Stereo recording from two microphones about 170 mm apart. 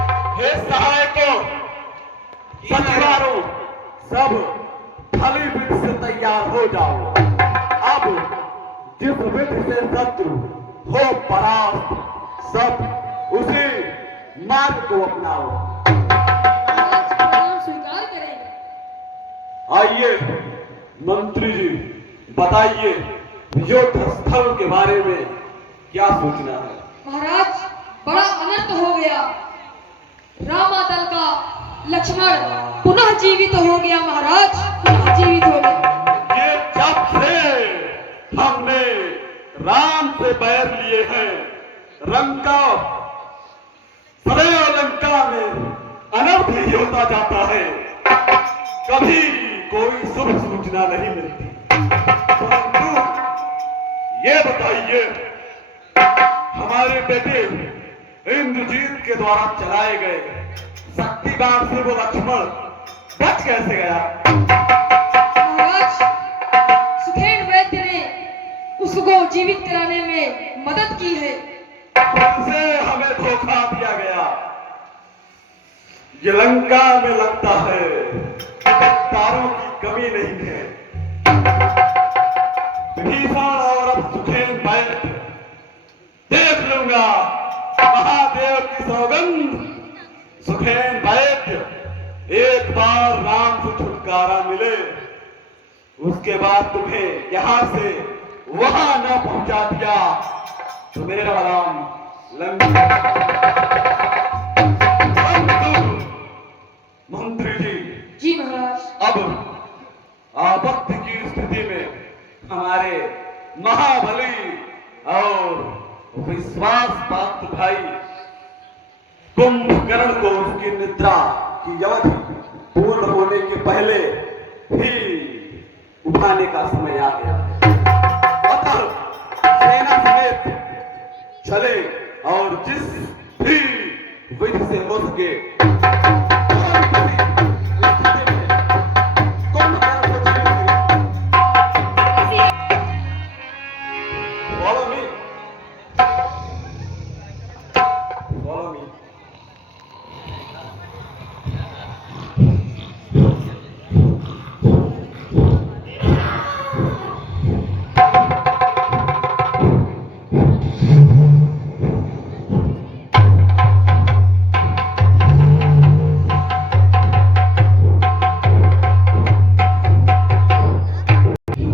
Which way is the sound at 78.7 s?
20° right (ahead or behind).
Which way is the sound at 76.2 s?
15° right (ahead or behind).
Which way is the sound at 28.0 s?
20° right (ahead or behind).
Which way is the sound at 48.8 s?
15° right (ahead or behind).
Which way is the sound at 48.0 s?
15° right (ahead or behind).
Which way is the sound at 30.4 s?
15° right (ahead or behind).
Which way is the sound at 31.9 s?
10° right (ahead or behind).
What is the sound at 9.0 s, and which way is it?
A man's voice, 15° right (ahead or behind).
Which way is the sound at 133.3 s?
20° right (ahead or behind).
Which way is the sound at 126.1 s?
15° right (ahead or behind).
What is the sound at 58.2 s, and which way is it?
A man's voice, 15° right (ahead or behind).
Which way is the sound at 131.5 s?
15° right (ahead or behind).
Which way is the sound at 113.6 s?
15° right (ahead or behind).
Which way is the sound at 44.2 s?
15° right (ahead or behind).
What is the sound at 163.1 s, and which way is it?
Music, 5° right (ahead or behind).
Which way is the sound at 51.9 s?
20° right (ahead or behind).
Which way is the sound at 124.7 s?
20° right (ahead or behind).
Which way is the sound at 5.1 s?
15° right (ahead or behind).